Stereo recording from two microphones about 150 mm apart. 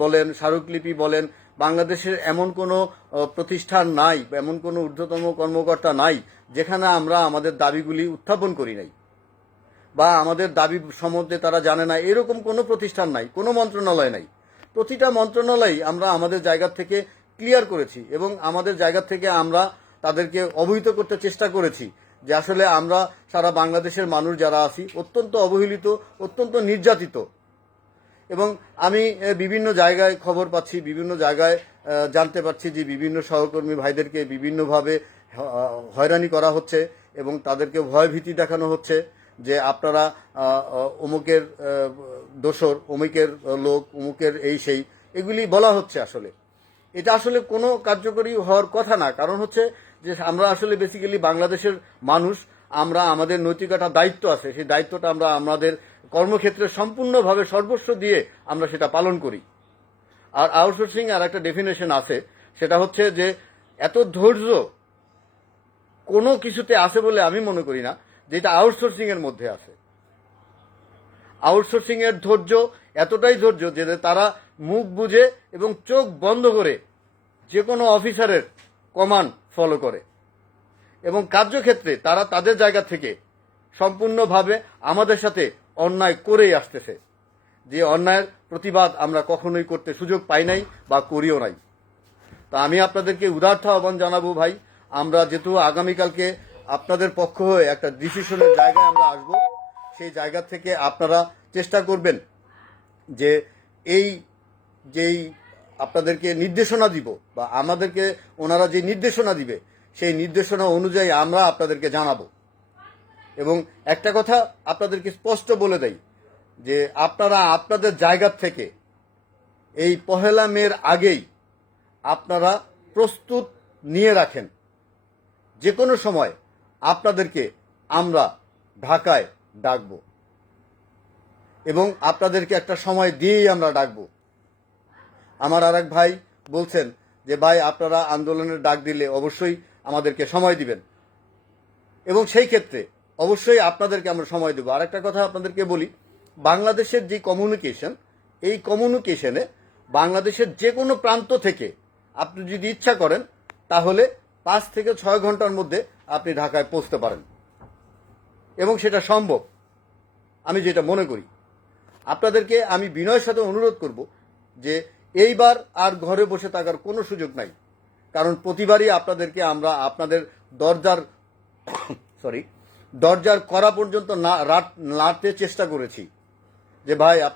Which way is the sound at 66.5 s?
10° right (ahead or behind).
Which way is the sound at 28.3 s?
15° right (ahead or behind).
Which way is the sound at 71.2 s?
10° right (ahead or behind).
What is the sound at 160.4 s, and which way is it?
A man's voice, 10° right (ahead or behind).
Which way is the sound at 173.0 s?
15° right (ahead or behind).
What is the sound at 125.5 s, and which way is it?
A man's voice, 15° right (ahead or behind).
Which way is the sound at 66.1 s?
10° right (ahead or behind).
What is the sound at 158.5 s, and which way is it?
A man's voice, 15° right (ahead or behind).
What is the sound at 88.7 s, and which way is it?
A man's voice, 10° right (ahead or behind).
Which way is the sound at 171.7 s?
10° right (ahead or behind).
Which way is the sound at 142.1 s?
15° right (ahead or behind).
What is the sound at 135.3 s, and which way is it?
Speech, 20° right (ahead or behind).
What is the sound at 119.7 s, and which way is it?
A man's voice, 15° right (ahead or behind).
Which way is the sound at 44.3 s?
15° right (ahead or behind).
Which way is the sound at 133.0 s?
15° right (ahead or behind).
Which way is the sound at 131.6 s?
15° right (ahead or behind).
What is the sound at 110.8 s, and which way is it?
A man's voice, 15° right (ahead or behind).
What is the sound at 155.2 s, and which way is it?
A man's voice, 15° right (ahead or behind).